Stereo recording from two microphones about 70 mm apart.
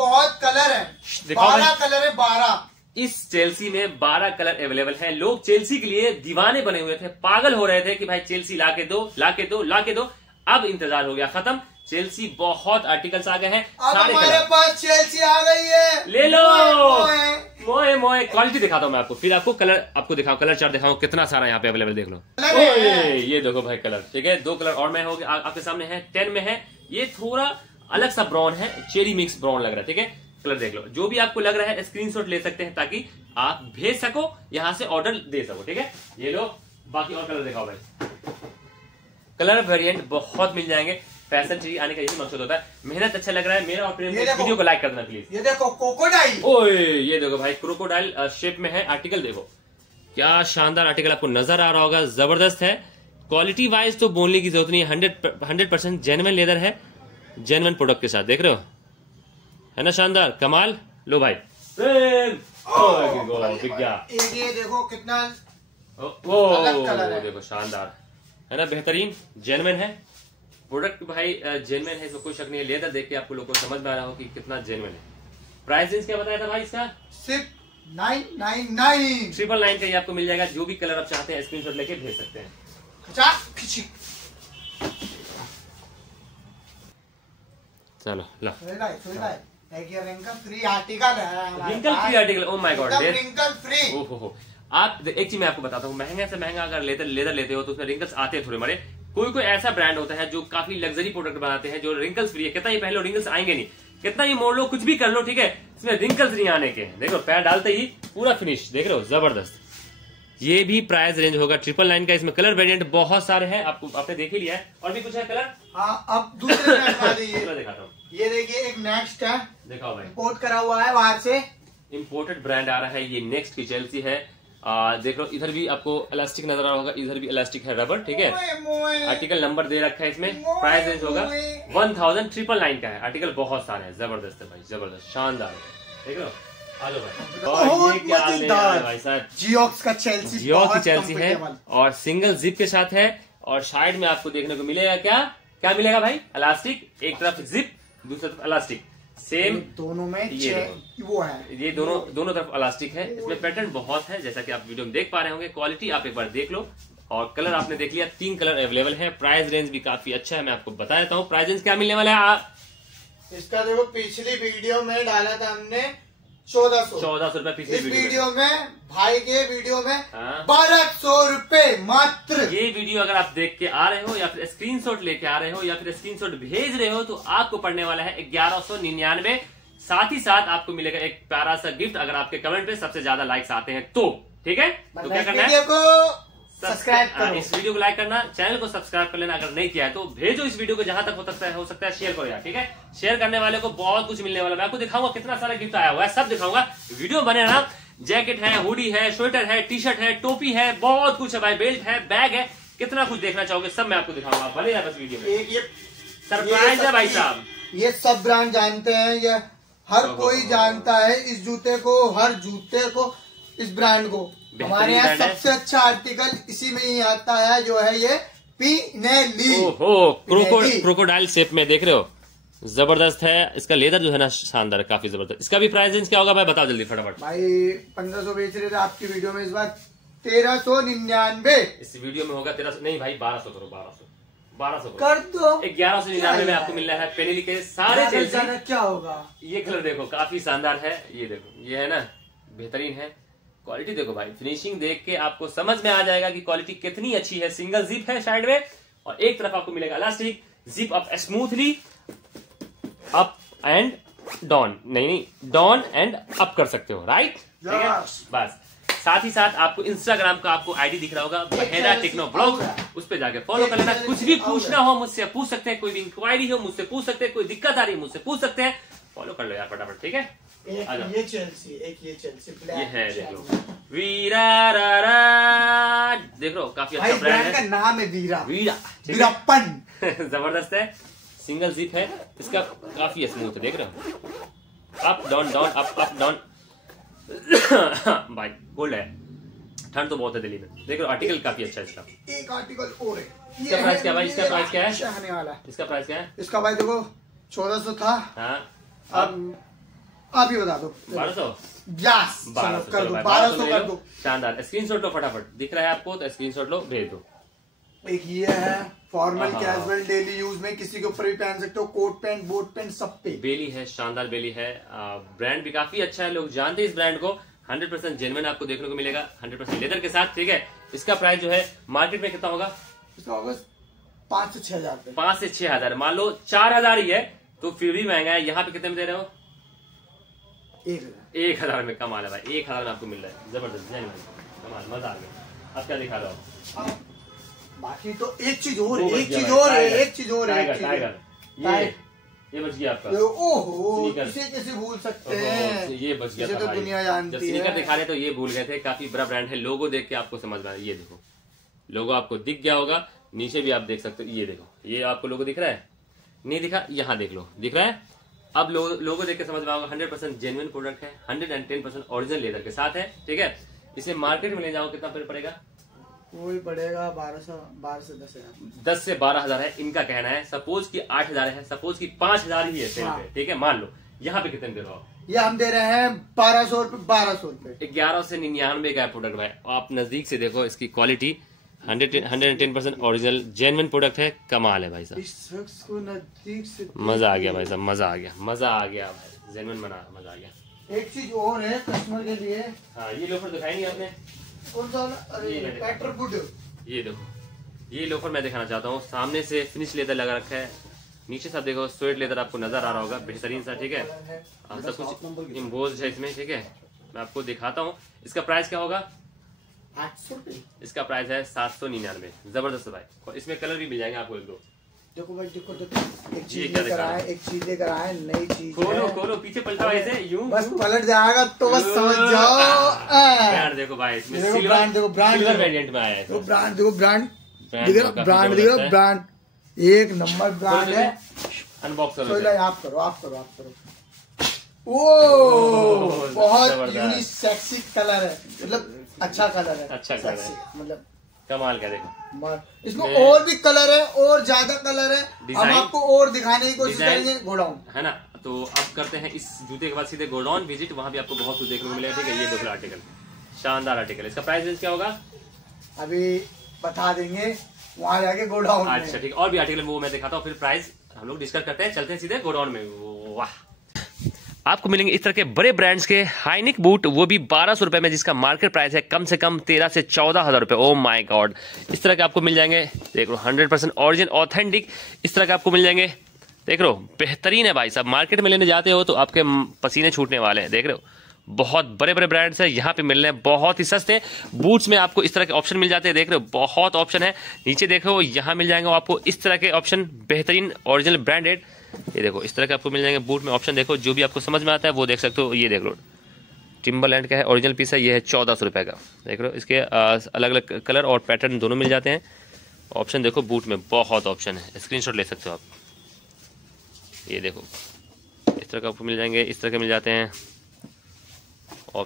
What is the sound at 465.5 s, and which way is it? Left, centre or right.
Speech, right.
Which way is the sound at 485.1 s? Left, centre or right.
Centre.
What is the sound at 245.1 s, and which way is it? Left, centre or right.
Speech, left.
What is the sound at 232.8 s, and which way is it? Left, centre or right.
Speech, left.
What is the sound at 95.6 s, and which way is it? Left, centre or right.
A man's voice, centre.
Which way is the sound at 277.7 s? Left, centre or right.
Right.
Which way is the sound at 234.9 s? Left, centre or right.
Right.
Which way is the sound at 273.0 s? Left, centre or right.
Right.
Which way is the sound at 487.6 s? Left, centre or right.
Right.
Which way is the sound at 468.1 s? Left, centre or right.
Right.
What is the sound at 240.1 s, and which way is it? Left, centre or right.
Speech, left.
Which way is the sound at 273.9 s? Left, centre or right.
Centre.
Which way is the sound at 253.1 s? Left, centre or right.
Left.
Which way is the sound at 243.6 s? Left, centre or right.
Left.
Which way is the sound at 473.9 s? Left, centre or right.
Right.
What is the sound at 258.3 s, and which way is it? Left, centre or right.
Speech, left.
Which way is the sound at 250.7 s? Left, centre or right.
Left.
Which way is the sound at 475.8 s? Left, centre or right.
Centre.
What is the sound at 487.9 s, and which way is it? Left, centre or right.
A man's voice, right.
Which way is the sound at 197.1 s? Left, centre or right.
Centre.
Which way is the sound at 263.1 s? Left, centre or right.
Right.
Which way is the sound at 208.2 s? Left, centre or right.
Left.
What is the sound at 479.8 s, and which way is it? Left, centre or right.
A man's voice, right.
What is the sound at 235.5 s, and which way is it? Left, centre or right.
Speech, left.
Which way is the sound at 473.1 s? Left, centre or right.
Right.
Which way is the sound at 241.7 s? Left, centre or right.
Left.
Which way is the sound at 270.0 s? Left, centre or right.
Right.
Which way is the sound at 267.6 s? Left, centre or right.
Right.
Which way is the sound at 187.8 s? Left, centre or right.
Right.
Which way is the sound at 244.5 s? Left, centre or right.
Left.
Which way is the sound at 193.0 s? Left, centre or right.
Centre.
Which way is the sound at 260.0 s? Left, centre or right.
Centre.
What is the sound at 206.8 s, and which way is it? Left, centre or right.
Speech, centre.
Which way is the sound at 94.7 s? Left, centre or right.
Left.